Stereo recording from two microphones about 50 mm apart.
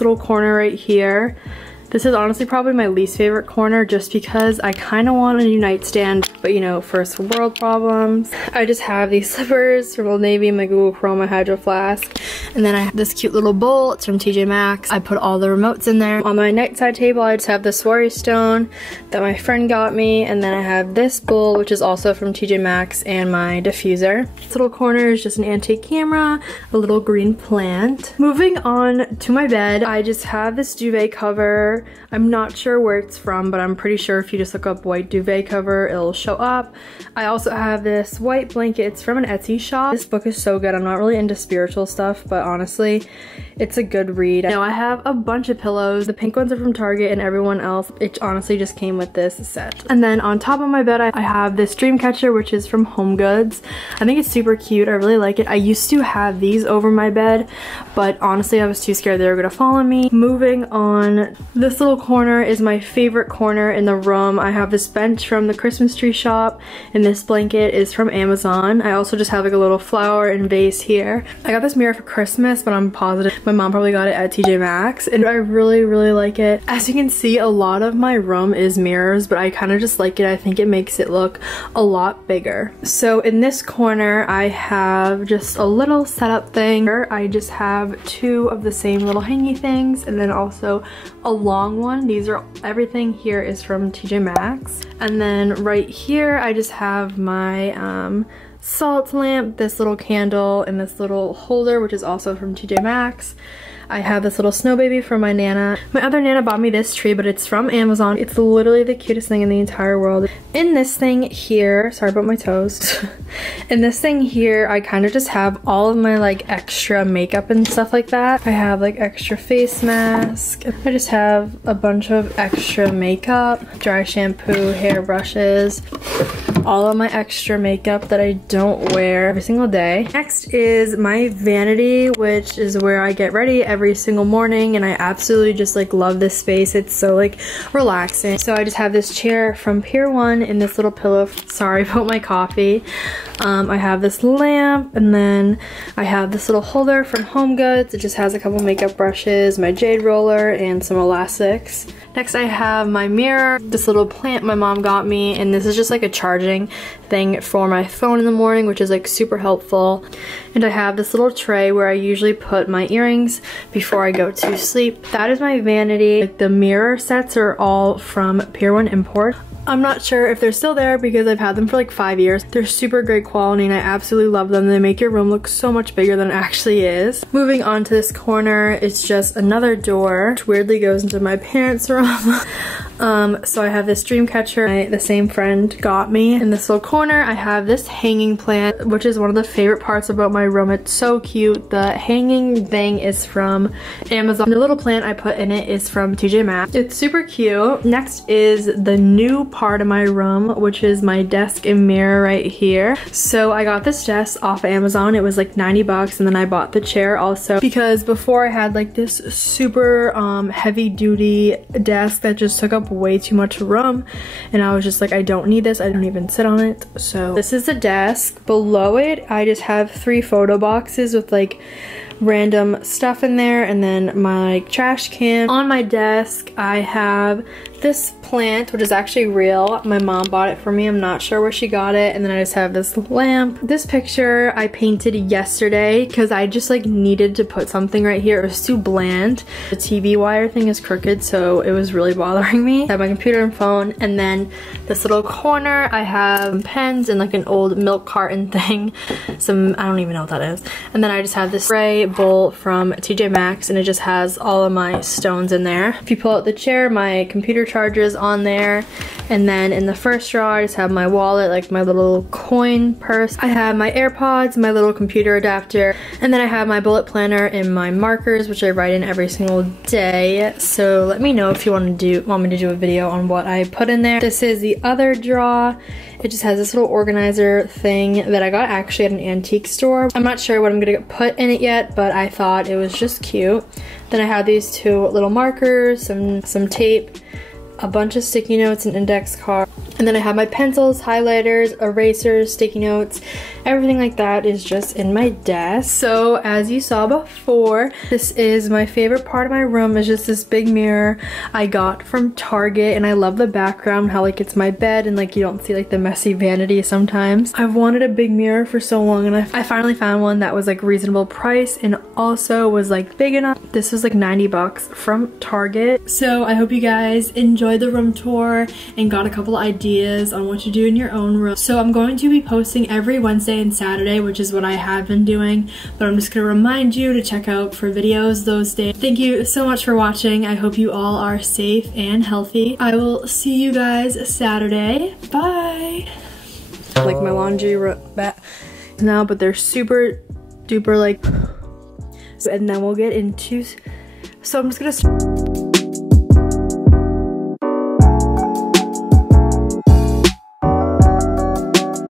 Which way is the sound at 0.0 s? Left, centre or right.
Centre.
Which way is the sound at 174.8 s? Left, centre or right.
Centre.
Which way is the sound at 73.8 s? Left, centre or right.
Centre.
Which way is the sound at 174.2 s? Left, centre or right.
Centre.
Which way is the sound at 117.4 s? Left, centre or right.
Centre.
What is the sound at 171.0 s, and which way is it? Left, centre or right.
Speech, centre.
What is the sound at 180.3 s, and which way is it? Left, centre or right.
Speech, centre.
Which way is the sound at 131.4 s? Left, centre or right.
Centre.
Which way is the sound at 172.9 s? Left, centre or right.
Centre.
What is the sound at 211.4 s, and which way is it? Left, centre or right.
Speech, left.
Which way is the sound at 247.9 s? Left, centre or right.
Centre.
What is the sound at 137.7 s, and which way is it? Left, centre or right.
Speech, centre.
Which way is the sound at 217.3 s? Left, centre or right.
Centre.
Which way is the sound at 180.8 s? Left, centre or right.
Right.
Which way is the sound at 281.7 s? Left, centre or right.
Centre.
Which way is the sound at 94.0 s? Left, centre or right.
Centre.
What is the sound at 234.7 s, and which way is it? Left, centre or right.
A woman's voice, centre.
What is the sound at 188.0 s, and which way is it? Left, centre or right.
Speech, centre.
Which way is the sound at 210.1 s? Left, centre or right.
Left.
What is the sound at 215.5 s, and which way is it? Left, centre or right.
Speech, centre.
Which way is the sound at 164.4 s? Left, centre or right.
Centre.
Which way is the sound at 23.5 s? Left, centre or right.
Centre.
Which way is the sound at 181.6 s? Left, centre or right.
Centre.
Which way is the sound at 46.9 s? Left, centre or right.
Centre.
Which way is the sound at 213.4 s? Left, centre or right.
Centre.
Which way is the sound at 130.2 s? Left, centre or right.
Right.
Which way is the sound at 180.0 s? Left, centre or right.
Right.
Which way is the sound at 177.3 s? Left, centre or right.
Right.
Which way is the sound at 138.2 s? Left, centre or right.
Centre.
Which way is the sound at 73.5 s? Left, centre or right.
Centre.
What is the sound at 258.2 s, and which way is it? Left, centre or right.
Speech, centre.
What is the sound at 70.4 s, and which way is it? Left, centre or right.
Speech, centre.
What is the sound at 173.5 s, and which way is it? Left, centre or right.
Speech, centre.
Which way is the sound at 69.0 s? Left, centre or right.
Centre.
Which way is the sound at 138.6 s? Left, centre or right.
Centre.